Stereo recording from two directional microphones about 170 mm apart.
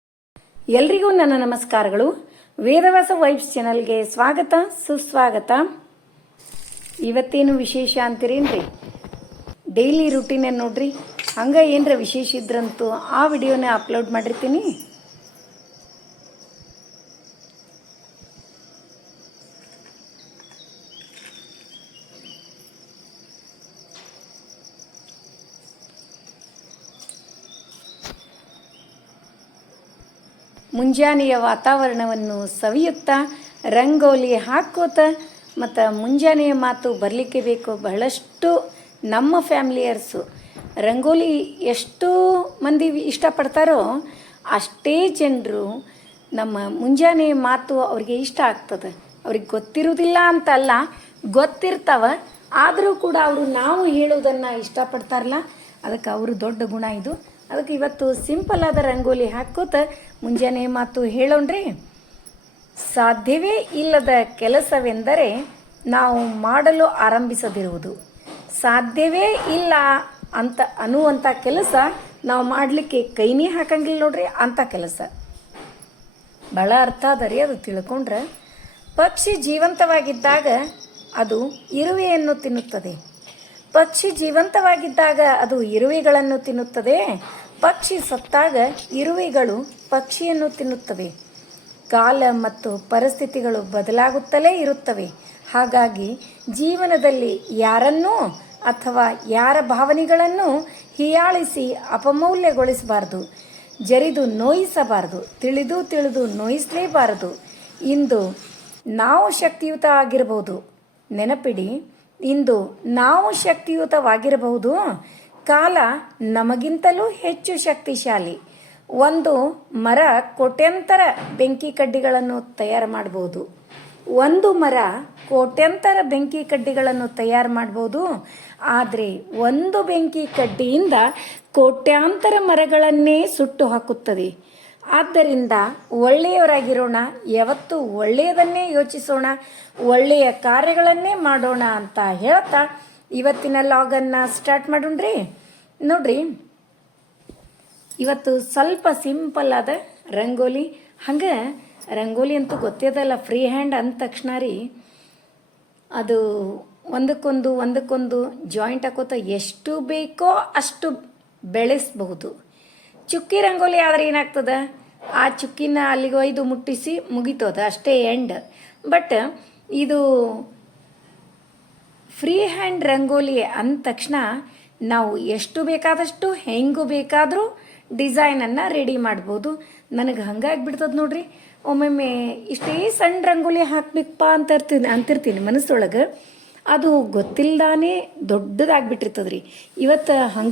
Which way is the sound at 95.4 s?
20° right (ahead or behind).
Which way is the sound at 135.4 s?
20° right (ahead or behind).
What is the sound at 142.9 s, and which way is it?
A woman's voice, 20° right (ahead or behind).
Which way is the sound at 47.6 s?
5° left (ahead or behind).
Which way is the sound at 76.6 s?
15° right (ahead or behind).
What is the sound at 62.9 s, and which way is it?
Speech, 10° right (ahead or behind).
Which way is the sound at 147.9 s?
15° right (ahead or behind).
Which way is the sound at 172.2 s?
5° right (ahead or behind).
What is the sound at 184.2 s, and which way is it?
A woman's voice, 45° right (ahead or behind).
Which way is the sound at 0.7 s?
10° right (ahead or behind).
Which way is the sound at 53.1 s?
30° right (ahead or behind).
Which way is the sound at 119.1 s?
20° right (ahead or behind).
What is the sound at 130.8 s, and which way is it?
A woman's voice, 40° right (ahead or behind).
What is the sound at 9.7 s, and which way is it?
A woman's voice, 10° right (ahead or behind).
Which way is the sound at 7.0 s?
10° right (ahead or behind).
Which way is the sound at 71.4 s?
20° right (ahead or behind).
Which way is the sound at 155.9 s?
10° right (ahead or behind).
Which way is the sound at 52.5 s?
15° right (ahead or behind).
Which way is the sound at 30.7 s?
Centre (ahead or behind).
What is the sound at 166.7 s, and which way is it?
A woman's voice, centre (ahead or behind).